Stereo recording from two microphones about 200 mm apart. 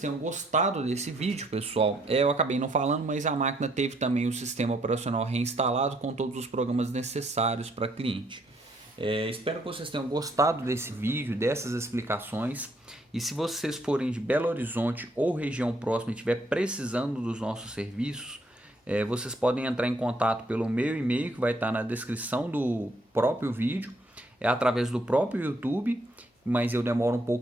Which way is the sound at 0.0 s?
35° right (ahead or behind).